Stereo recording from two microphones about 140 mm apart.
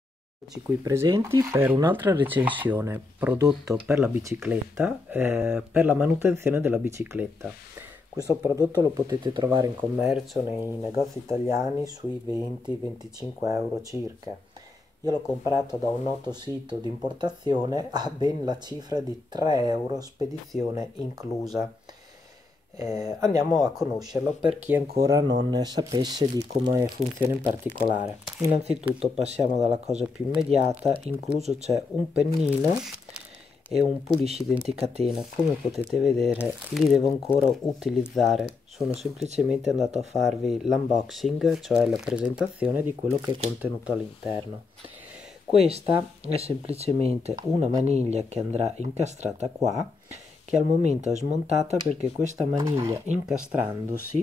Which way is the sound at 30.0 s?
5° right (ahead or behind).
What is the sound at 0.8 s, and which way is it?
Speech, 25° right (ahead or behind).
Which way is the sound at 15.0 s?
25° right (ahead or behind).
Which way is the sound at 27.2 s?
15° right (ahead or behind).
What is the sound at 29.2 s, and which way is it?
Speech, 50° right (ahead or behind).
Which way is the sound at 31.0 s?
50° right (ahead or behind).